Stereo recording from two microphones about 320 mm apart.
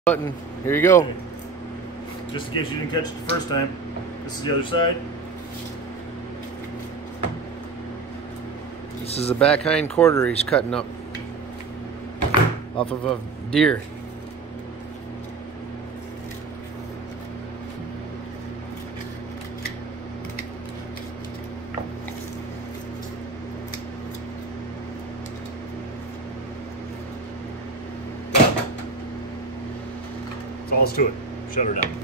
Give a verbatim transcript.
Button. Here you go. Okay. Just in case you didn't catch it the first time, this is the other side. This is the back hind quarter he's cutting up off of a deer. That's all to it. Shut her down.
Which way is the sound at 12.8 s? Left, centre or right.
Centre.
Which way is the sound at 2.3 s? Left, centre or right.
Centre.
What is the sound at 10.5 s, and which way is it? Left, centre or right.
Speech, centre.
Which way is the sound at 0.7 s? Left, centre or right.
Centre.